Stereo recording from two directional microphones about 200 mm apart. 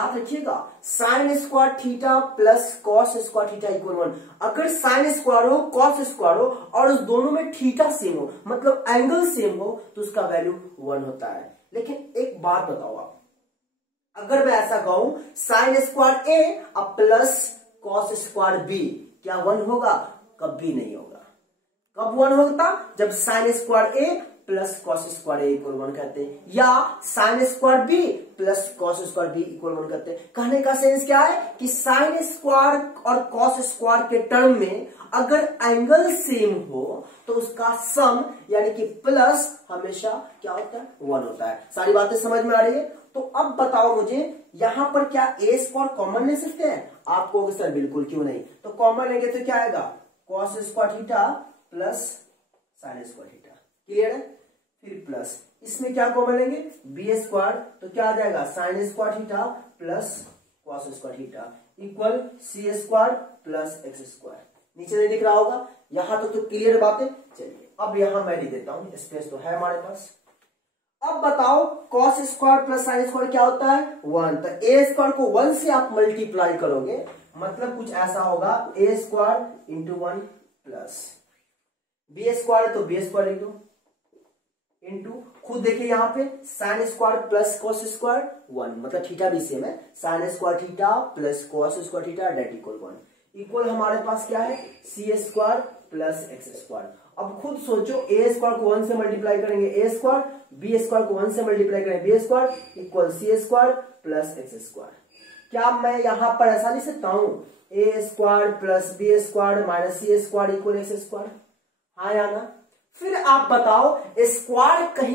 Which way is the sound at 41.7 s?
20° left (ahead or behind).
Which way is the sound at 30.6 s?
20° left (ahead or behind).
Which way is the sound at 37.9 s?
15° left (ahead or behind).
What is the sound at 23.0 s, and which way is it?
A woman's voice, 10° left (ahead or behind).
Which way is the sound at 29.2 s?
20° left (ahead or behind).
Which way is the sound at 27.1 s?
15° left (ahead or behind).